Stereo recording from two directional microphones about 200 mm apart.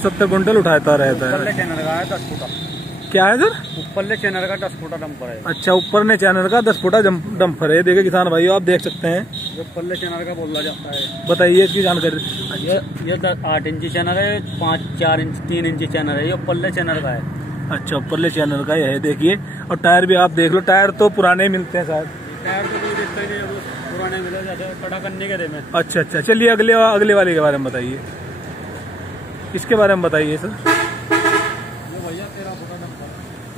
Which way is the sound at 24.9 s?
25° left (ahead or behind).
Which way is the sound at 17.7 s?
5° left (ahead or behind).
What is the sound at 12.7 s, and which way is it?
Speech, 60° left (ahead or behind).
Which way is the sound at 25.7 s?
10° left (ahead or behind).